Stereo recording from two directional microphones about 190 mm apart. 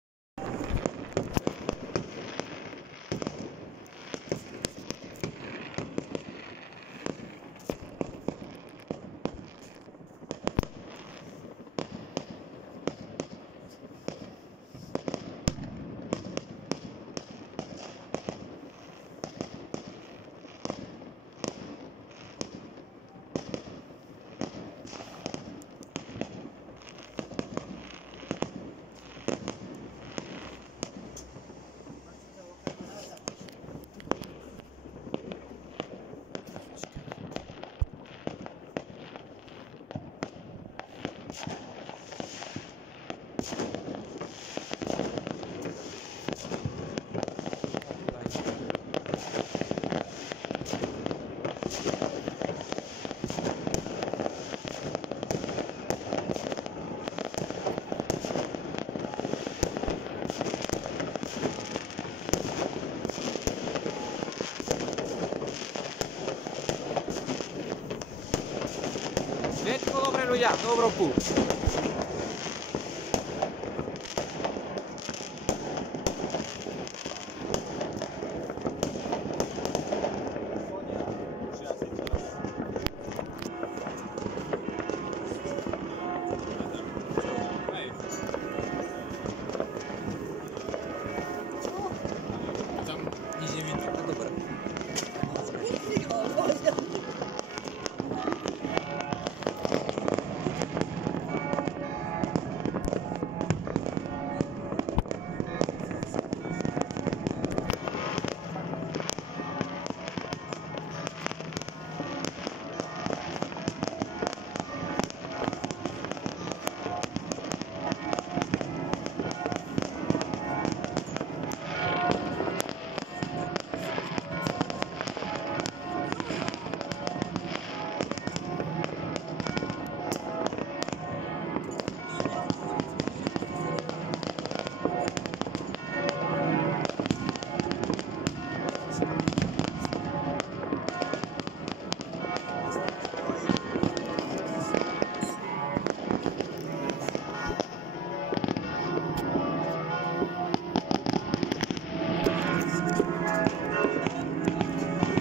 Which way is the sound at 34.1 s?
20° right (ahead or behind).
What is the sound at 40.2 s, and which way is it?
Fireworks, 5° right (ahead or behind).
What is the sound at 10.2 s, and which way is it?
Fireworks, 10° right (ahead or behind).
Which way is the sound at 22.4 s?
15° right (ahead or behind).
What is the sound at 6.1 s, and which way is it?
Fireworks, 5° right (ahead or behind).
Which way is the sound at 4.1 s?
10° right (ahead or behind).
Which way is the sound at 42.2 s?
Centre (ahead or behind).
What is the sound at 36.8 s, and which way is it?
Fireworks, 10° right (ahead or behind).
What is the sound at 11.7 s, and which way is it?
Fireworks, 15° right (ahead or behind).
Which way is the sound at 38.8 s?
5° right (ahead or behind).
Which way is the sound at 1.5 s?
5° right (ahead or behind).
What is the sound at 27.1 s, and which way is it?
Fireworks, 10° right (ahead or behind).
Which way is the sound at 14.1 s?
15° right (ahead or behind).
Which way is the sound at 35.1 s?
35° right (ahead or behind).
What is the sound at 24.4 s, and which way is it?
Fireworks, 15° right (ahead or behind).